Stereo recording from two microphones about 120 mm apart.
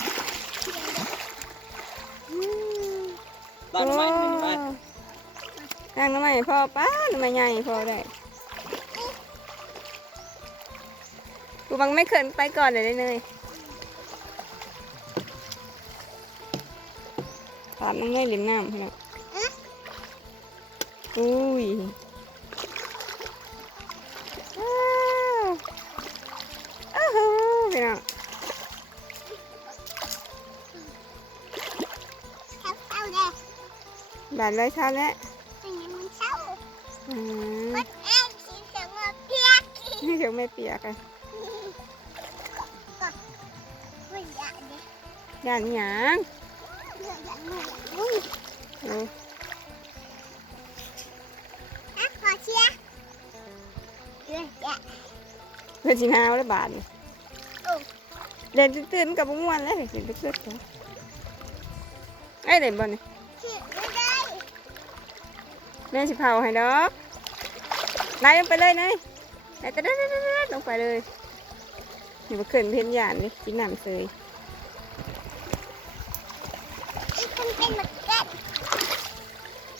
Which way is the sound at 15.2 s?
60° right (ahead or behind).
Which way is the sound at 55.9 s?
40° left (ahead or behind).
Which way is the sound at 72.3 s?
30° left (ahead or behind).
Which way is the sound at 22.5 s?
20° left (ahead or behind).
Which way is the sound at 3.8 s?
25° left (ahead or behind).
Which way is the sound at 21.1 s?
45° left (ahead or behind).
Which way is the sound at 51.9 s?
90° left.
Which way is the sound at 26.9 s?
30° left (ahead or behind).